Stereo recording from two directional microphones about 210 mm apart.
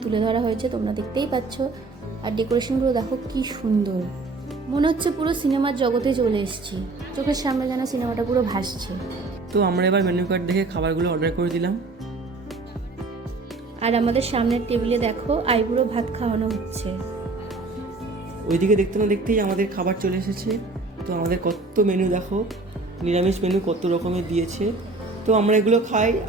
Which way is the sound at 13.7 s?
30° right (ahead or behind).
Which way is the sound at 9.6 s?
50° right (ahead or behind).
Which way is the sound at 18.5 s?
35° right (ahead or behind).